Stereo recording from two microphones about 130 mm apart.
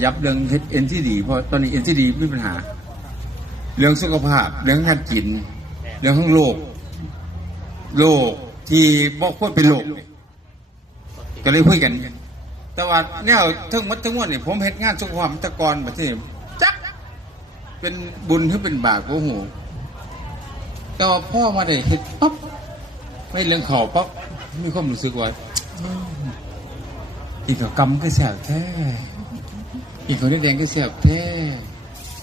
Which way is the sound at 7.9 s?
25° right (ahead or behind).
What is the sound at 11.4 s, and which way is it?
A man's voice, 25° right (ahead or behind).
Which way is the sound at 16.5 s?
25° right (ahead or behind).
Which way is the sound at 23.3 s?
35° right (ahead or behind).